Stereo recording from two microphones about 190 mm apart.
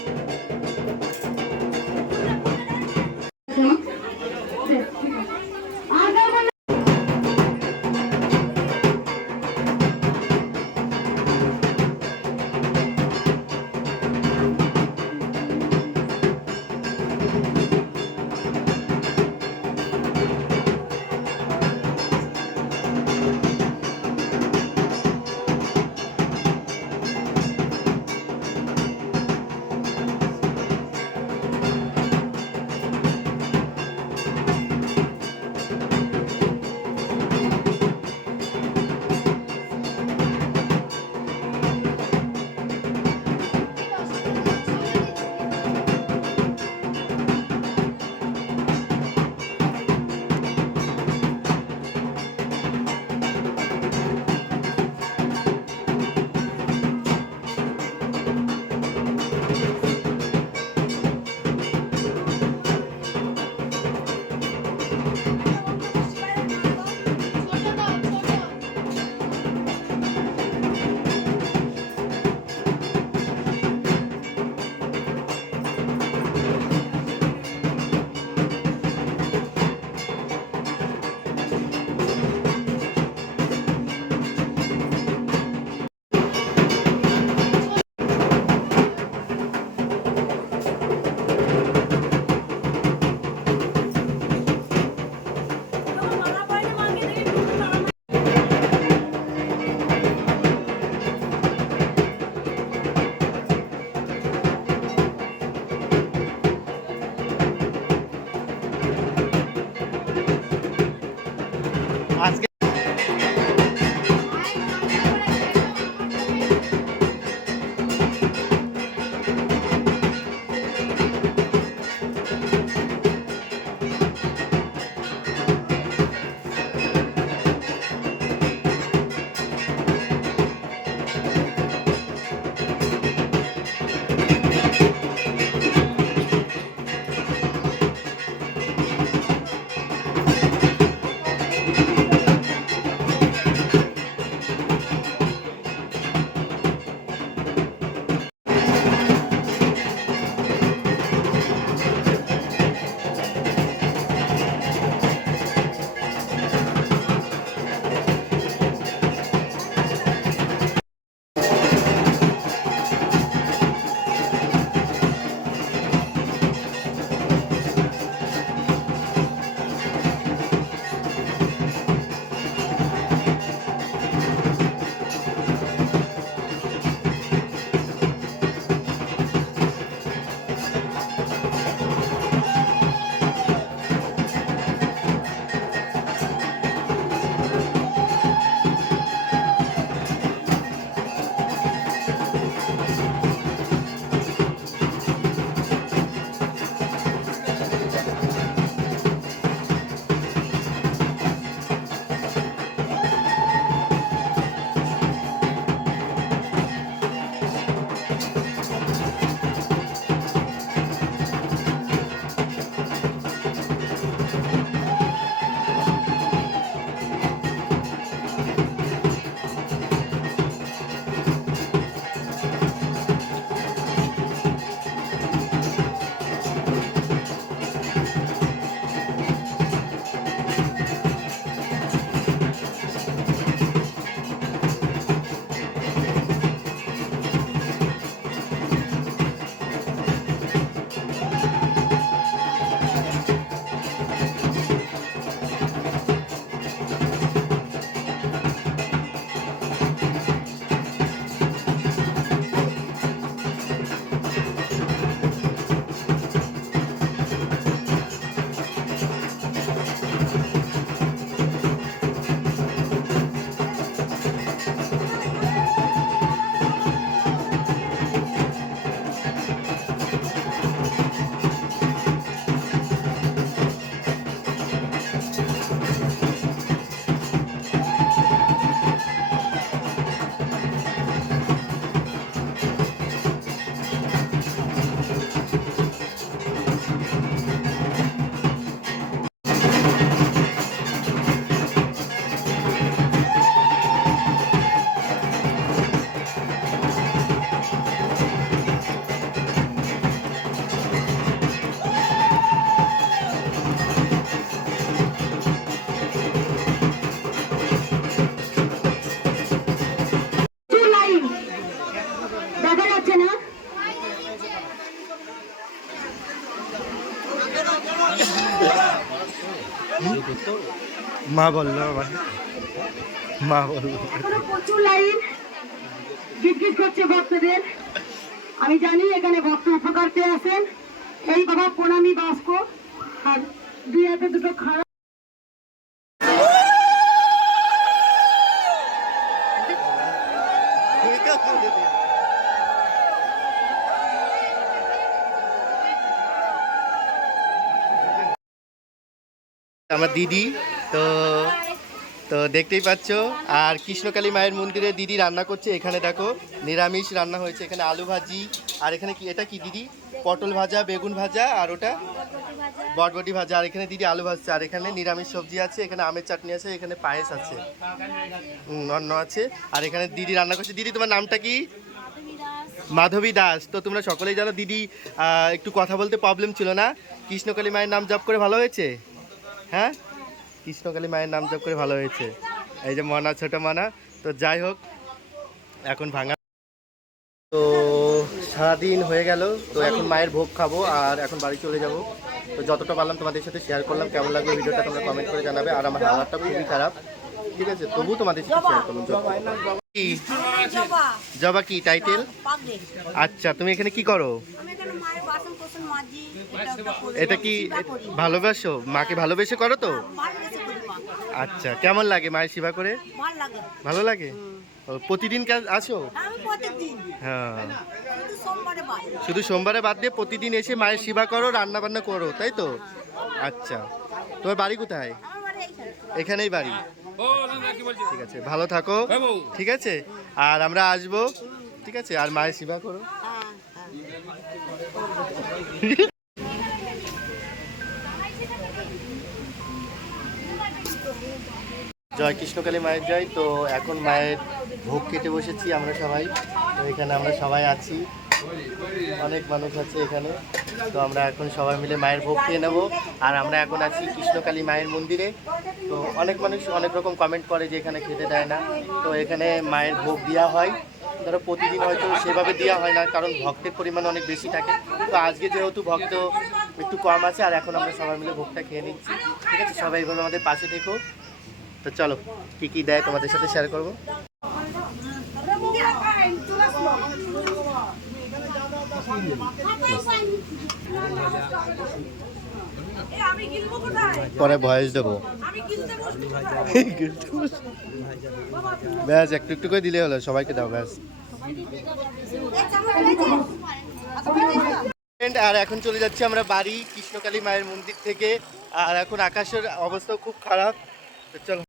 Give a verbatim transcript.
মা বললো মা বললো প্রচুর লাইন গিটগিট করছে ভক্তদের। আমি জানি এখানে ভক্ত উপকার পেয়ে আছেন। এই বাবা প্রণামী বাস্ক আর দুই হাতে দুটো খারাপ আমার দিদি তো তো দেখতেই পাচ্ছ। আর কৃষ্ণকালী মায়ের মন্দিরে দিদি রান্না করছে। এখানে দেখো নিরামিষ রান্না হয়েছে। এখানে আলু ভাজি আর এখানে কি এটা কি দিদি পটল ভাজা বেগুন ভাজা আর ওটা বটবটি ভাজা। আর এখানে দিদি আলু ভাজছে। আর এখানে নিরামিষ সবজি আছে। এখানে আমের চাটনি আছে। এখানে পায়েস আছে অন্ন আছে। আর এখানে দিদি রান্না করছে। দিদি তোমার নামটা কি? মাধবী দাস। তো তোমরা সকলেই জানো দিদি একটু কথা বলতে প্রবলেম ছিল না। কৃষ্ণকালী মায়ের নাম জপ করে ভালো হয়েছে। হ্যাঁ কৃষ্ণকালী মায়ের নাম জপ করে ভালো হয়েছে। এই যে মনা ছোট মনা। তো যাই হোক এখন ভাঙা তো সারাদিন হয়ে গেল। তো এখন মায়ের ভোগ খাবো আর এখন বাড়ি চলে যাব। তো যতটা পারলাম তোমাদের সাথে শেয়ার করলাম। কেমন লাগলো ভিডিওটা তোমরা কমেন্ট করে জানাবে। আর আমার হালতটা খুবই খারাপ, ঠিক আছে, তবু তোমাদের সাথে শেয়ার করলাম। জবা কি টাইটেল? আচ্ছা তুমি এখানে কি করো? এটা কি ভালোবাসো? মাকে ভালোবেসে করো তো? আচ্ছা কেমন লাগে মায়ের সেবা করে? ভালো লাগে। প্রতিদিন আসো? হ্যাঁ শুধু সোমবারে বাদ দিয়ে প্রতিদিন এসে মায়ের সেবা করো, রান্না বান্না করো, তাই তো? আচ্ছা তোমার বাড়ি কোথায়? এখানেই বাড়ি। ঠিক আছে ভালো থাকো, ঠিক আছে, আর আমরা আসবো, ঠিক আছে, আর মায়ের সেবা করো। জয় কৃষ্ণকালী মায়ের জয়। তো এখন মায়ের ভোগ কেটে বসেছি আমরা সবাই। তো এখানে আমরা সবাই আছি, অনেক মানুষ আছে এখানে। তো আমরা এখন সবাই মিলে মায়ের ভোগ খেয়ে নেবো। আর আমরা এখন আছি কৃষ্ণকালী মায়ের মন্দিরে। তো অনেক মানুষ অনেক রকম কমেন্ট করে যে এখানে খেতে দেয় না। তো এখানে মায়ের ভোগ দেওয়া হয়। ধরো প্রতিদিন হয়তো সেভাবে দেওয়া হয় না, কারণ ভক্তের পরিমাণ অনেক বেশি থাকে। তো আজকে যেহেতু ভক্ত একটু কম আছে, আর এখন আমরা সবাই মিলে ভোগটা খেয়ে নিচ্ছি, ঠিক আছে। সবাই এইভাবে আমাদের পাশে থেকো। তো চলো কী কী দেয় তোমাদের সাথে শেয়ার করবো। পরে ভয়েস দেবো, ব্যাস একটু একটু করে দিলে হলো, সবাইকে দাও ব্যাস। আর এখন চলে যাচ্ছি আমরা বাড়ি কৃষ্ণকালী মায়ের মন্দির থেকে। আর এখন আকাশের অবস্থা খুব খারাপ। তো চলো।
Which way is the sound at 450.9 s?
15° right (ahead or behind).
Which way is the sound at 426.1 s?
Centre (ahead or behind).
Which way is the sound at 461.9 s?
Centre (ahead or behind).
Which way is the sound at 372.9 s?
Centre (ahead or behind).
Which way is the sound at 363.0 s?
5° left (ahead or behind).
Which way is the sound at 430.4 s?
10° right (ahead or behind).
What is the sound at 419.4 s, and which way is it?
A man's voice, 5° left (ahead or behind).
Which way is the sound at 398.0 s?
10° left (ahead or behind).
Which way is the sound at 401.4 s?
Centre (ahead or behind).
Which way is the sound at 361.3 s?
Centre (ahead or behind).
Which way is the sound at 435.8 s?
10° left (ahead or behind).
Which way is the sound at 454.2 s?
5° right (ahead or behind).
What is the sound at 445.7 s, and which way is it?
Speech, 20° right (ahead or behind).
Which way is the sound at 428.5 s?
Centre (ahead or behind).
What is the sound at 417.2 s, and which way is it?
Speech, 10° left (ahead or behind).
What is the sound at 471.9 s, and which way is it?
Speech, 5° left (ahead or behind).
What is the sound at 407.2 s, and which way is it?
A man's voice, 5° left (ahead or behind).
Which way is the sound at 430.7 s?
Centre (ahead or behind).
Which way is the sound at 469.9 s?
15° right (ahead or behind).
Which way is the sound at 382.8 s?
5° left (ahead or behind).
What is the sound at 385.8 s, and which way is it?
Speech, 5° left (ahead or behind).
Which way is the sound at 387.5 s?
10° left (ahead or behind).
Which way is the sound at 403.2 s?
10° left (ahead or behind).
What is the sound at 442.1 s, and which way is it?
Speech, centre (ahead or behind).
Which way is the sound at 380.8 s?
15° left (ahead or behind).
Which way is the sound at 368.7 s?
5° left (ahead or behind).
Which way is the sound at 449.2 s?
30° right (ahead or behind).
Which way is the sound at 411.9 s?
5° left (ahead or behind).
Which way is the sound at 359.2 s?
Centre (ahead or behind).